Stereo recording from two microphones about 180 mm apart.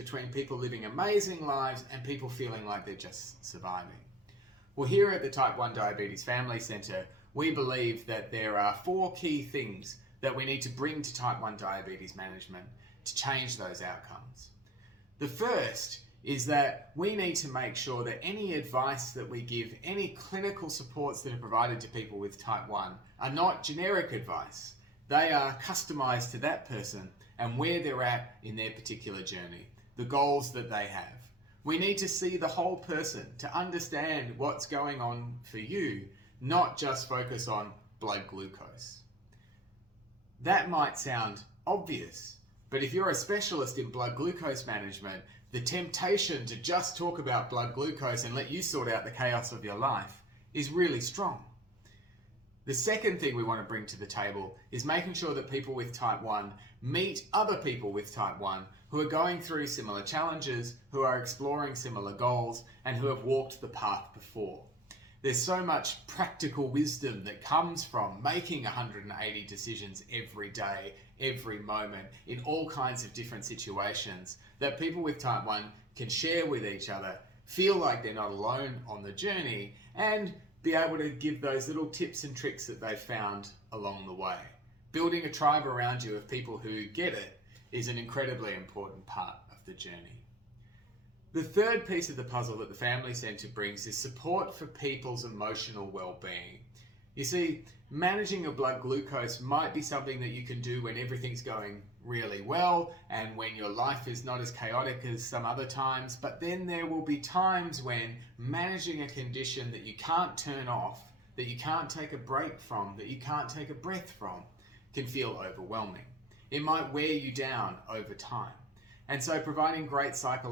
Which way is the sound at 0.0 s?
15° right (ahead or behind).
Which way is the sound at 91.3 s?
15° right (ahead or behind).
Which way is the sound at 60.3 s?
20° right (ahead or behind).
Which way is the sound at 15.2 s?
20° right (ahead or behind).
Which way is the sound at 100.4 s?
15° right (ahead or behind).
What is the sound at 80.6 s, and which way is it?
Speech, 15° right (ahead or behind).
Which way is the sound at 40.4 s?
15° right (ahead or behind).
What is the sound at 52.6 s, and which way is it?
Speech, 20° right (ahead or behind).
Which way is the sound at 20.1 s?
20° right (ahead or behind).